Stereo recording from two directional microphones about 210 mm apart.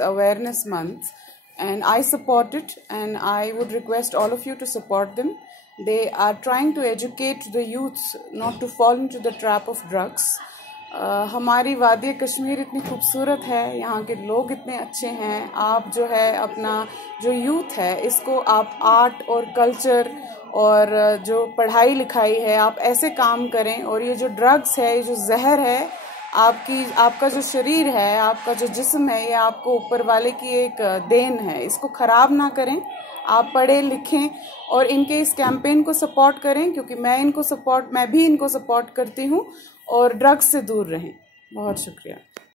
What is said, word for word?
Awareness Month, and I support it, and I would request all of you to support them. They are trying to educate the youth not to fall into the trap of drugs. uh, हमारी वादी कश्मीर इतनी खूबसूरत है, यहाँ के लोग इतने अच्छे हैं. आप जो है अपना जो यूथ है इसको आप आर्ट और कल्चर और जो पढ़ाई लिखाई है आप ऐसे काम करें, और ये जो ड्रग्स है, ये जो जहर है, आपकी आपका जो शरीर है, आपका जो जिस्म है, ये आपको ऊपर वाले की एक देन है. इसको ख़राब ना करें. आप पढ़ें लिखें और इनके इस कैंपेन को सपोर्ट करें, क्योंकि मैं इनको सपोर्ट मैं भी इनको सपोर्ट करती हूँ, और ड्रग्स से दूर रहें. बहुत शुक्रिया.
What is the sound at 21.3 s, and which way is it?
A woman's voice, 15° left (ahead or behind).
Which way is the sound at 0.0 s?
15° left (ahead or behind).